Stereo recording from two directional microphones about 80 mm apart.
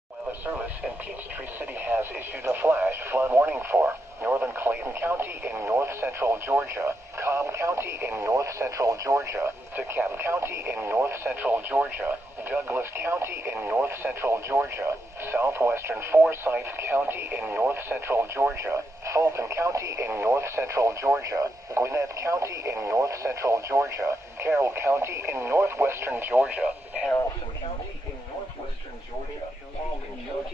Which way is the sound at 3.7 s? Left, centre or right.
Centre.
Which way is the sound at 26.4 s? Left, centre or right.
Centre.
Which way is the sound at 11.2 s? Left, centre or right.
Right.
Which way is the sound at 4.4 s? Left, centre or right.
Right.